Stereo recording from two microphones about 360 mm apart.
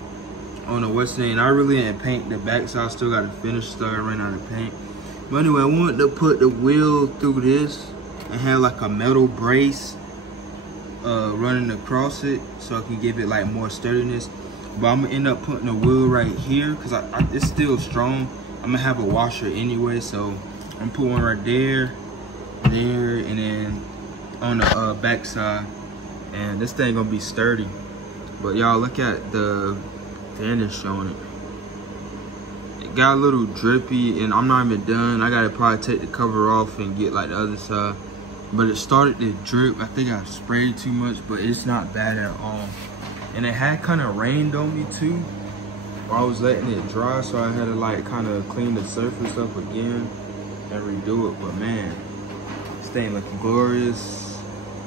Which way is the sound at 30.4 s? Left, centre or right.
Right.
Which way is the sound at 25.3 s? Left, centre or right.
Centre.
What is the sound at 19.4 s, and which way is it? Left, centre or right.
A man's voice, centre.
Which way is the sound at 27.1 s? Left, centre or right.
Centre.